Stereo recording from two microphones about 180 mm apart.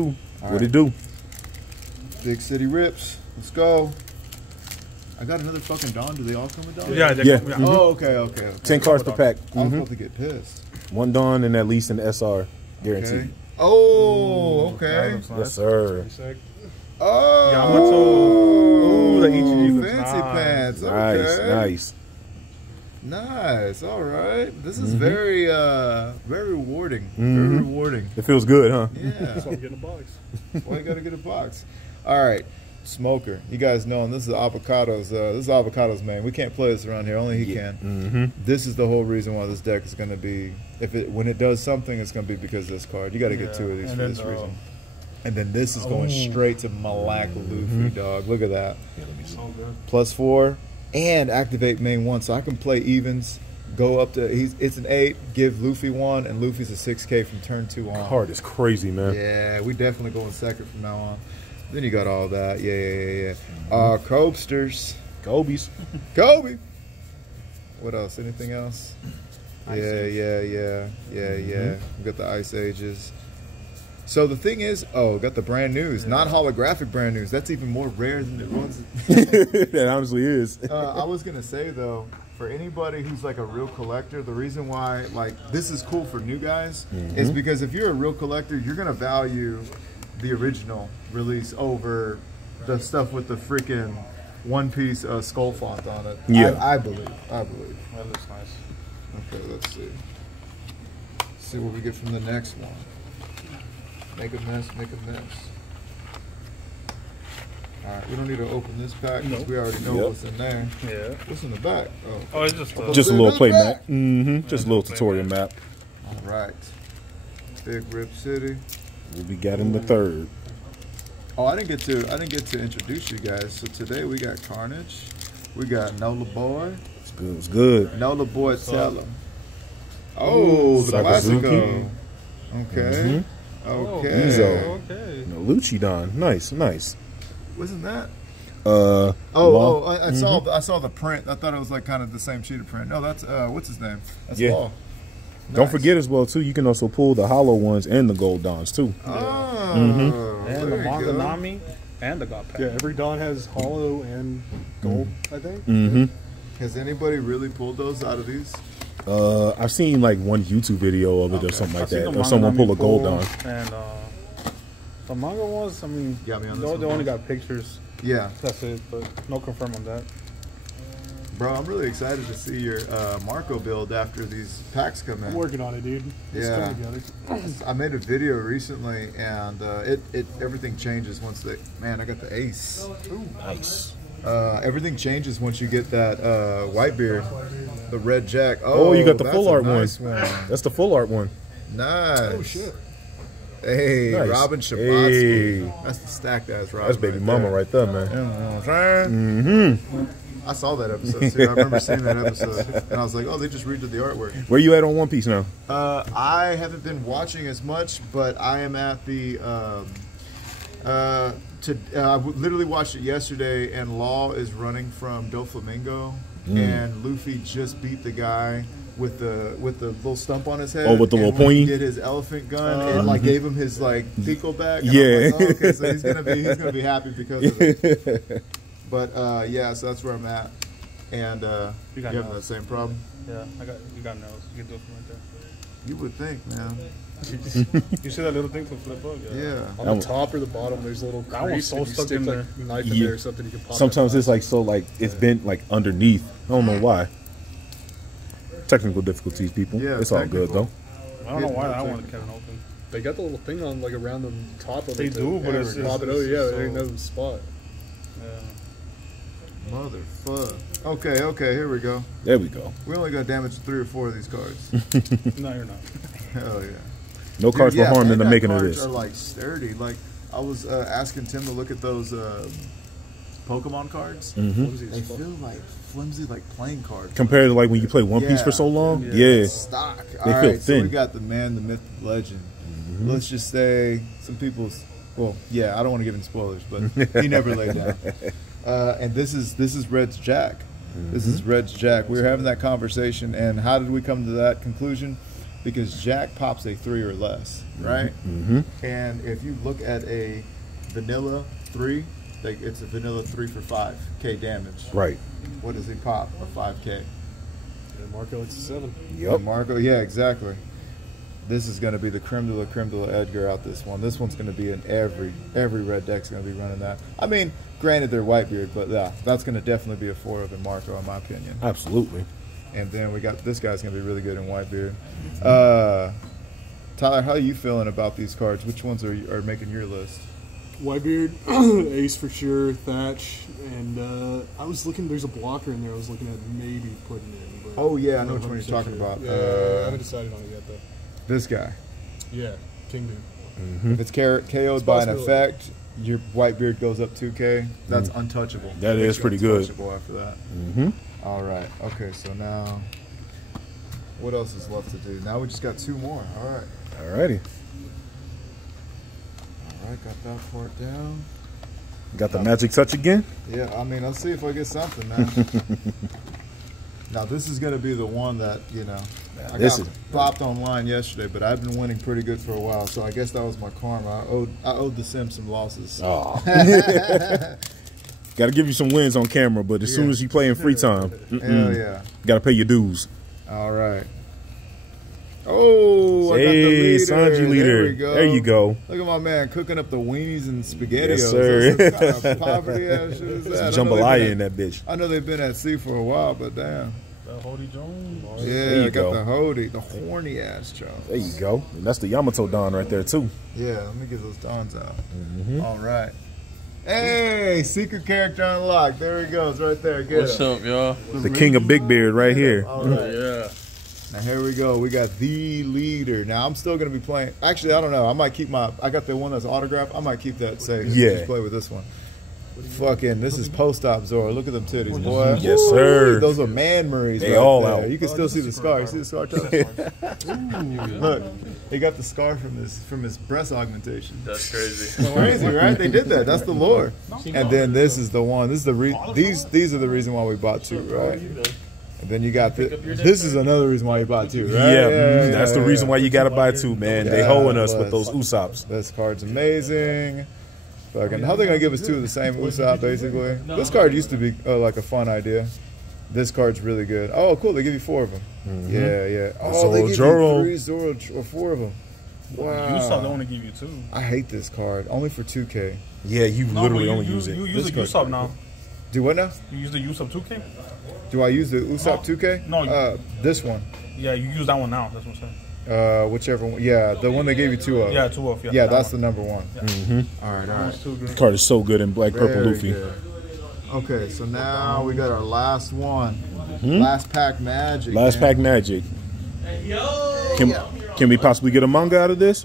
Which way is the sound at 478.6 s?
50° right (ahead or behind).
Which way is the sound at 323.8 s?
35° right (ahead or behind).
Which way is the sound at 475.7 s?
55° right (ahead or behind).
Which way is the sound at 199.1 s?
20° right (ahead or behind).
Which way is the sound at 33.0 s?
50° right (ahead or behind).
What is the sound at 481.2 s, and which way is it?
Speech, 35° right (ahead or behind).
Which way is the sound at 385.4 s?
60° right (ahead or behind).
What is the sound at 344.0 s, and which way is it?
Speech, 35° right (ahead or behind).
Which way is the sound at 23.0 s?
65° right (ahead or behind).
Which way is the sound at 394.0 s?
20° right (ahead or behind).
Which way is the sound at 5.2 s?
60° right (ahead or behind).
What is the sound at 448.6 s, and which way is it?
Speech, 40° right (ahead or behind).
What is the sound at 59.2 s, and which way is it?
Speech, 65° right (ahead or behind).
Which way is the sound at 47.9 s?
45° right (ahead or behind).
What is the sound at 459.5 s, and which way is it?
A man's voice, 15° right (ahead or behind).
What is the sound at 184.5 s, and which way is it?
Speech, 40° right (ahead or behind).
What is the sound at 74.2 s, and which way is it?
Speech, 65° right (ahead or behind).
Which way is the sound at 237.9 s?
10° right (ahead or behind).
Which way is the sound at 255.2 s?
15° right (ahead or behind).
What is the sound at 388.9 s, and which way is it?
A man's voice, 55° right (ahead or behind).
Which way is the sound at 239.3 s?
20° right (ahead or behind).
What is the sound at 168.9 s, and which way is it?
Speech, 5° right (ahead or behind).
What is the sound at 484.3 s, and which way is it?
Speech, 15° right (ahead or behind).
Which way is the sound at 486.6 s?
35° right (ahead or behind).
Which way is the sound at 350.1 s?
55° right (ahead or behind).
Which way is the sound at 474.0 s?
20° left (ahead or behind).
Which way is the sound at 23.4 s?
65° right (ahead or behind).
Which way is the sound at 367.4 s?
30° right (ahead or behind).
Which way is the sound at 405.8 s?
90° right.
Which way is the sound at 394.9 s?
50° right (ahead or behind).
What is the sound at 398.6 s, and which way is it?
Speech, 60° right (ahead or behind).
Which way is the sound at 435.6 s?
55° right (ahead or behind).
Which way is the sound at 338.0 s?
15° right (ahead or behind).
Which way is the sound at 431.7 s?
50° right (ahead or behind).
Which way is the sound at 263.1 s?
15° right (ahead or behind).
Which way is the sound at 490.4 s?
25° right (ahead or behind).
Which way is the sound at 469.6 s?
20° left (ahead or behind).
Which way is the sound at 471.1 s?
60° right (ahead or behind).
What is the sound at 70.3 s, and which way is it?
Speech, 45° right (ahead or behind).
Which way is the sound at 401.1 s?
15° right (ahead or behind).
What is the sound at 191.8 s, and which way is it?
Speech, 65° right (ahead or behind).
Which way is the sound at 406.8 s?
65° right (ahead or behind).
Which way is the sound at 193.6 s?
60° right (ahead or behind).